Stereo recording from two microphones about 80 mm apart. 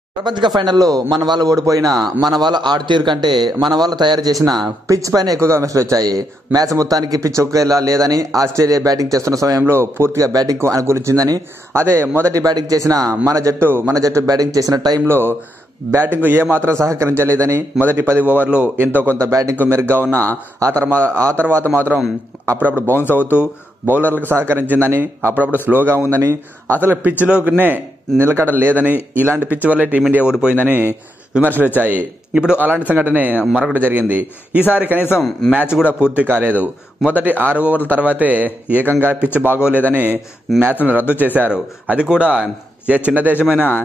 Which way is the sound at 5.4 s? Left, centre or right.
Right.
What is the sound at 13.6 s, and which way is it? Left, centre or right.
A man's voice, right.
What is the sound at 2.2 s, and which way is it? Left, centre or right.
A man's voice, right.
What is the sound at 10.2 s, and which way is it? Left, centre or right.
A man's voice, right.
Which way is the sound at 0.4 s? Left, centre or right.
Right.